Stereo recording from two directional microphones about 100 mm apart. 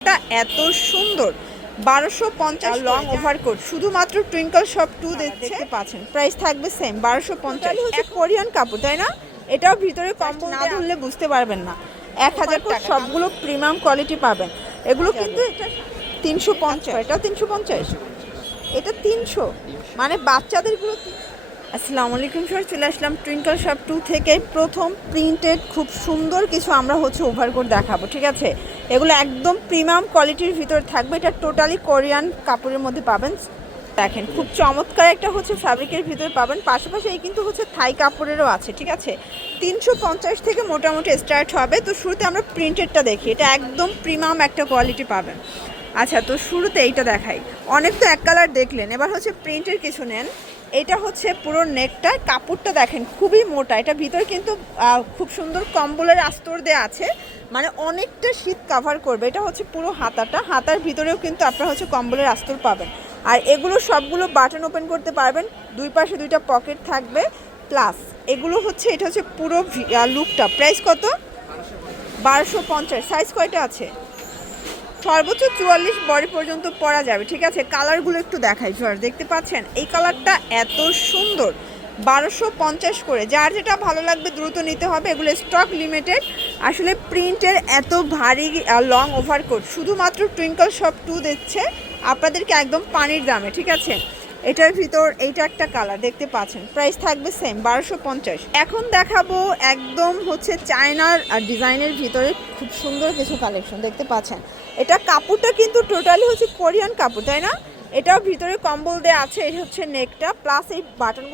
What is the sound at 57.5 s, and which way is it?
A woman's voice, 45° right (ahead or behind).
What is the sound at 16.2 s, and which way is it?
A woman's voice, 5° right (ahead or behind).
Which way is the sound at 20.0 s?
5° right (ahead or behind).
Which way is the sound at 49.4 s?
20° right (ahead or behind).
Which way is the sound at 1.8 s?
10° right (ahead or behind).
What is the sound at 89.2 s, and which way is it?
A woman's voice, 15° right (ahead or behind).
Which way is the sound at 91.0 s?
15° right (ahead or behind).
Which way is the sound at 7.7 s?
20° right (ahead or behind).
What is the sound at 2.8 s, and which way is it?
A woman's voice, 20° right (ahead or behind).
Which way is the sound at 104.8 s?
25° right (ahead or behind).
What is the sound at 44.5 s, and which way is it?
A woman's voice, 10° right (ahead or behind).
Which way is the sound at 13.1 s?
15° right (ahead or behind).